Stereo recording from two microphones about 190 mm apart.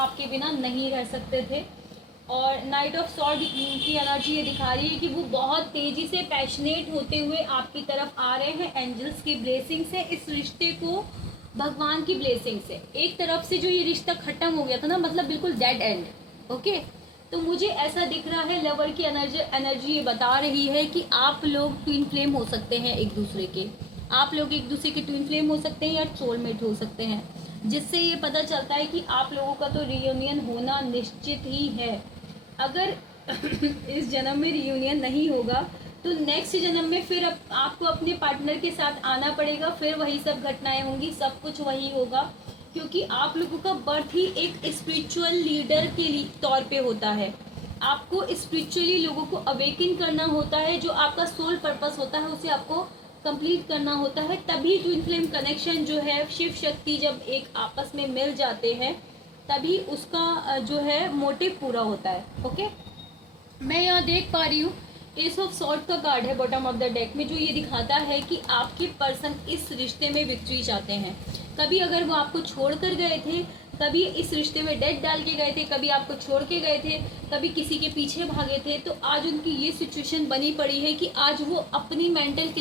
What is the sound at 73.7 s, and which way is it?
A woman's voice, 25° right (ahead or behind).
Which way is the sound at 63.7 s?
20° right (ahead or behind).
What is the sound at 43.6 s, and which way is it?
A woman's voice, 25° right (ahead or behind).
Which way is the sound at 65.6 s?
25° right (ahead or behind).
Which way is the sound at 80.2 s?
20° right (ahead or behind).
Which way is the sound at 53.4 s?
30° right (ahead or behind).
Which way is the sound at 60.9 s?
25° right (ahead or behind).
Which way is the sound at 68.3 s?
25° right (ahead or behind).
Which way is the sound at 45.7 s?
25° right (ahead or behind).